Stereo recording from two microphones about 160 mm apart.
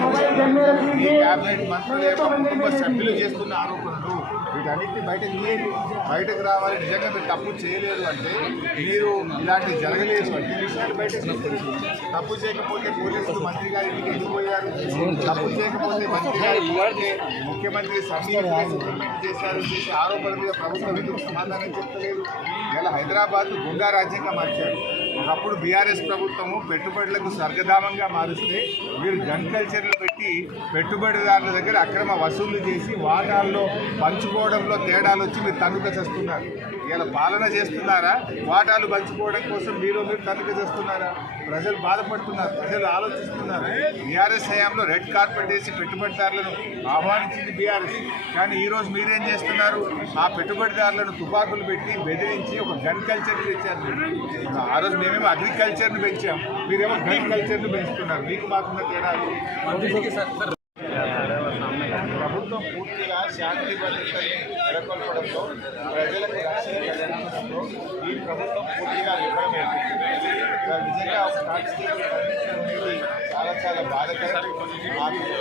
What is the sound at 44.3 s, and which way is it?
Speech, 45° right (ahead or behind).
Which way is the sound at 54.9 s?
40° right (ahead or behind).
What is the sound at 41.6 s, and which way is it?
Speech, 45° right (ahead or behind).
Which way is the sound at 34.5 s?
50° right (ahead or behind).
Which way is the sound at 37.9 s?
50° right (ahead or behind).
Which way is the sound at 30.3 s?
40° right (ahead or behind).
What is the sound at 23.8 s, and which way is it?
A man's voice, 45° right (ahead or behind).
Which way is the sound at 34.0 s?
20° right (ahead or behind).